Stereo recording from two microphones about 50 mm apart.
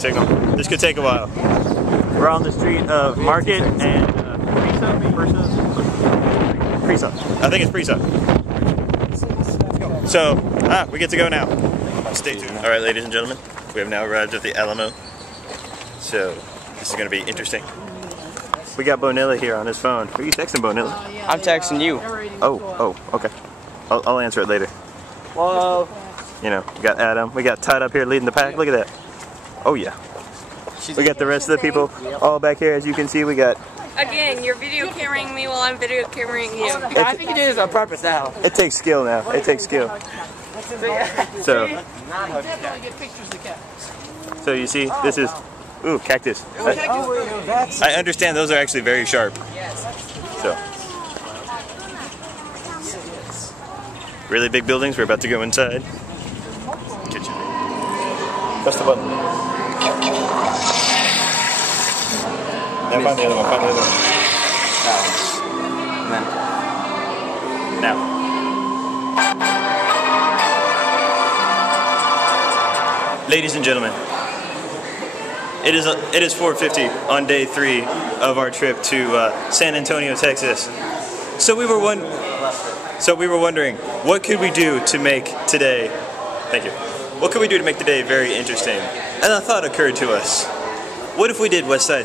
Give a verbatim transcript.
This could take a while. We're on the street of Market and uh, Presa versus Presa. I think it's Presa. So, ah, we get to go now. Stay tuned. All right, ladies and gentlemen, we have now arrived at the Alamo. So, this is going to be interesting. We got Bonilla here on his phone. Who are you texting, Bonilla? I'm texting you. Oh, oh, okay. I'll, I'll answer it later. Whoa. You know, we got Adam. We got Todd up here leading the pack. Look at that. Oh, yeah. We got the rest of the people all back here. As you can see, we got... Again, you're video cameraing me while I'm video cameraing you. It, I think you did this on purpose now. It takes skill now. It takes skill. So... So you see, this is... Ooh, cactus. I, I understand those are actually very sharp. So... Really big buildings. We're about to go inside. Kitchen. Press the button. Now find the other one. Find the other one. Now. Now. Ladies and gentlemen, it is a, it is four fifty on day three of our trip to uh, San Antonio, Texas. So we were one. So we were wondering, what could we do to make today? Thank you. What could we do to make the day very interesting? And a thought occurred to us. What if we did West Side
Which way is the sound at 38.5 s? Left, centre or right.
Right.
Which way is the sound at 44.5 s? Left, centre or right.
Centre.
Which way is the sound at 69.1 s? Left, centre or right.
Left.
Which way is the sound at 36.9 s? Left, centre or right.
Left.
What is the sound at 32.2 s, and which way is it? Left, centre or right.
Speech, right.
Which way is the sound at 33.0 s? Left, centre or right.
Right.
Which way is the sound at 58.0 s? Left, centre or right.
Centre.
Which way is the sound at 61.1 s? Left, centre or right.
Left.